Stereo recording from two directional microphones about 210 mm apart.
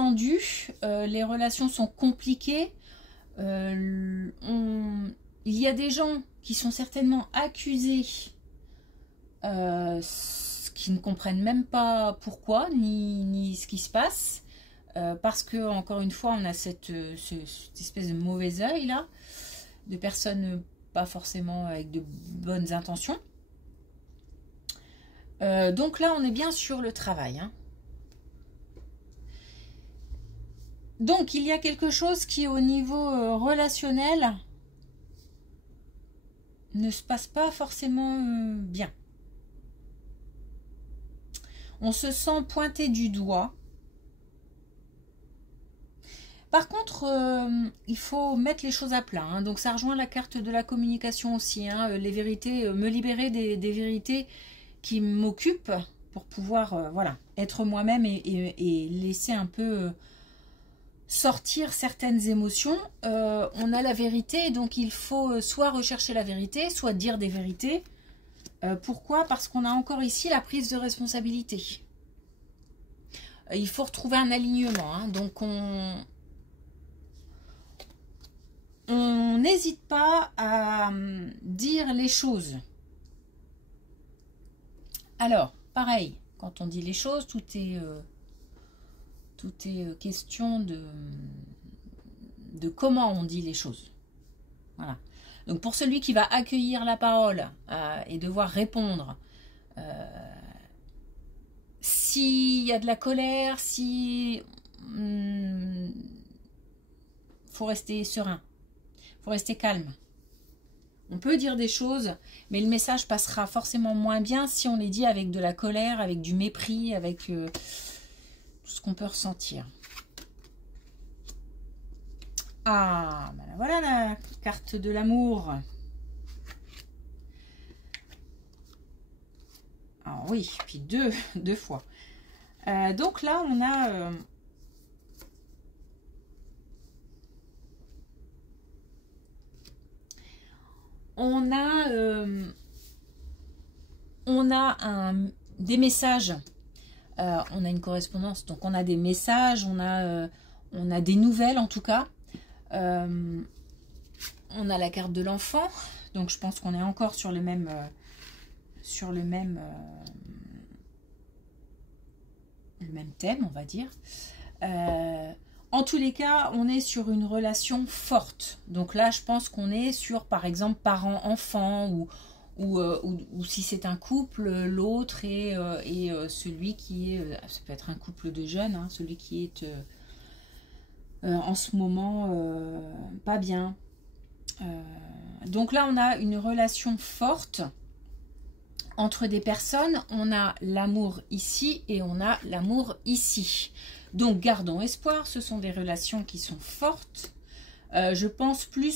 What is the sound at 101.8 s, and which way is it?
Speech, 35° right (ahead or behind).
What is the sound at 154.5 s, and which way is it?
Speech, 40° right (ahead or behind).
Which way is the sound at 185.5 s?
35° right (ahead or behind).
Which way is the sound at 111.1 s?
40° right (ahead or behind).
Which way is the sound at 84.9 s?
35° right (ahead or behind).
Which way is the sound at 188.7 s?
35° right (ahead or behind).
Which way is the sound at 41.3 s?
30° right (ahead or behind).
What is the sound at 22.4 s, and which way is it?
Speech, 35° right (ahead or behind).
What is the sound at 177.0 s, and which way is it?
Speech, 35° right (ahead or behind).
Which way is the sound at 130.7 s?
35° right (ahead or behind).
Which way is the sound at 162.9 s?
30° right (ahead or behind).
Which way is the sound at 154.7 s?
35° right (ahead or behind).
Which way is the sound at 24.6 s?
30° right (ahead or behind).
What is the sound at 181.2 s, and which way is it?
Speech, 30° right (ahead or behind).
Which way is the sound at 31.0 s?
30° right (ahead or behind).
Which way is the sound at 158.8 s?
35° right (ahead or behind).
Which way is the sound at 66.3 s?
35° right (ahead or behind).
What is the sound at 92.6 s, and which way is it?
A woman's voice, 35° right (ahead or behind).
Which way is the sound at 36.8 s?
30° right (ahead or behind).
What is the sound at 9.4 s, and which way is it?
A woman's voice, 30° right (ahead or behind).